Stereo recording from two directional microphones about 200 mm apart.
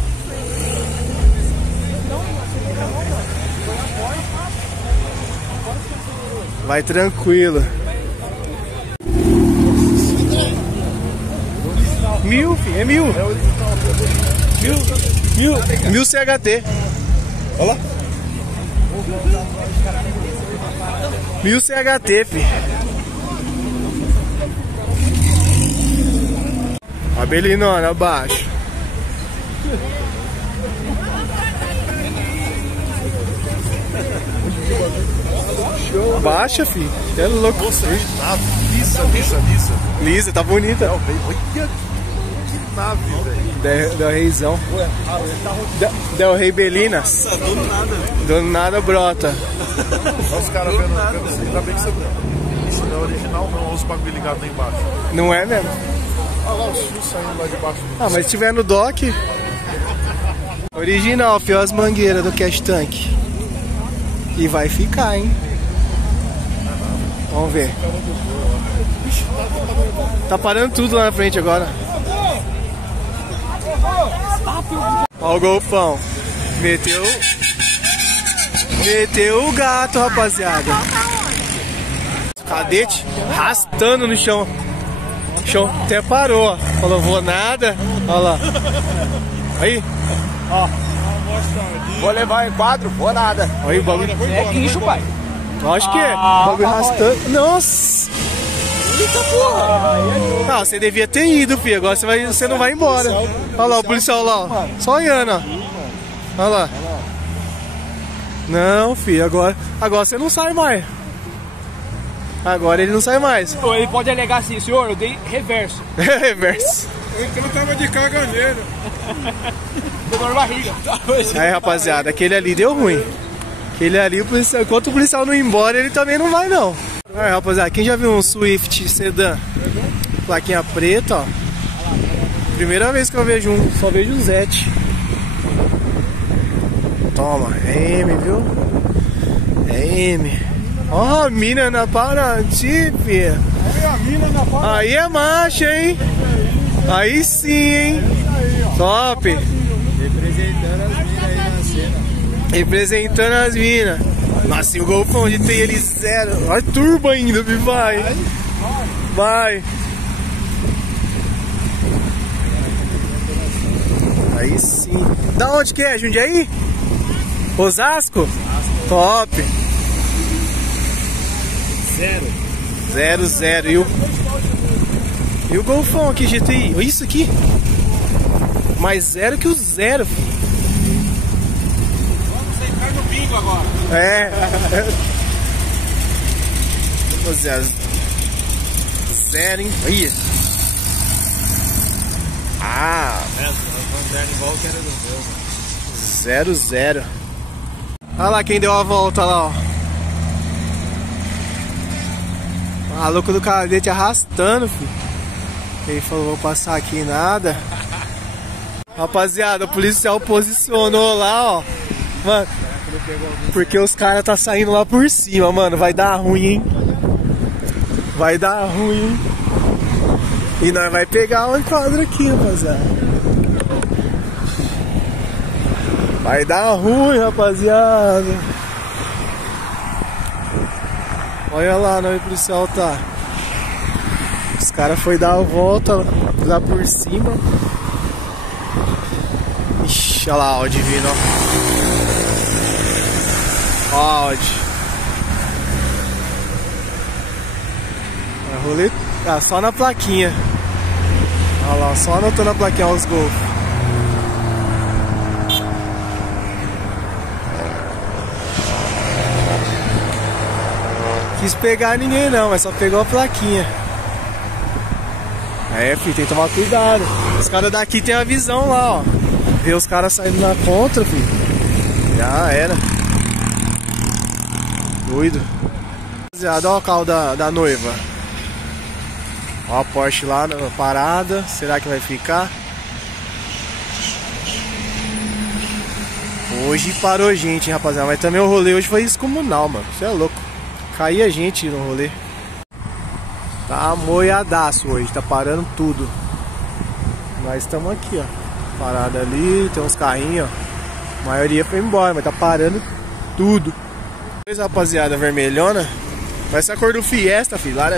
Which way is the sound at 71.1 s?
5° right (ahead or behind).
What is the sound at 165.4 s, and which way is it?
Speech, 15° left (ahead or behind).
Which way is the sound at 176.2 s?
Centre (ahead or behind).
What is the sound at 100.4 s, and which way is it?
Speech, centre (ahead or behind).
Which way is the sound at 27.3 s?
5° left (ahead or behind).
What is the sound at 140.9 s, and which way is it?
Speech, 5° left (ahead or behind).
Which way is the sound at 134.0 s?
20° right (ahead or behind).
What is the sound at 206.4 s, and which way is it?
Speech, centre (ahead or behind).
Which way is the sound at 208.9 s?
5° right (ahead or behind).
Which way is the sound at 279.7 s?
Centre (ahead or behind).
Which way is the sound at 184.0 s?
15° left (ahead or behind).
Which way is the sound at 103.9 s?
Centre (ahead or behind).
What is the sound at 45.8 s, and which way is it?
Speech, 25° left (ahead or behind).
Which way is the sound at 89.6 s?
5° right (ahead or behind).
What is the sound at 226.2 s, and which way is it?
Speech, 10° left (ahead or behind).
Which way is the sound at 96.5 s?
15° left (ahead or behind).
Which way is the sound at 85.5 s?
5° right (ahead or behind).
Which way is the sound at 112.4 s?
5° right (ahead or behind).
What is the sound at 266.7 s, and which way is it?
Speech, 35° left (ahead or behind).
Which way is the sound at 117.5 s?
60° left (ahead or behind).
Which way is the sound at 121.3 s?
Centre (ahead or behind).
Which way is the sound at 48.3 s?
Centre (ahead or behind).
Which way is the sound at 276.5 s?
Centre (ahead or behind).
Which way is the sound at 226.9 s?
35° left (ahead or behind).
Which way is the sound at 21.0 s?
25° left (ahead or behind).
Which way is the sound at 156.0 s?
15° left (ahead or behind).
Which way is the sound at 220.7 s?
10° left (ahead or behind).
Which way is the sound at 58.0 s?
25° left (ahead or behind).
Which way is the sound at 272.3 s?
Centre (ahead or behind).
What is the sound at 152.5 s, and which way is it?
Speech, centre (ahead or behind).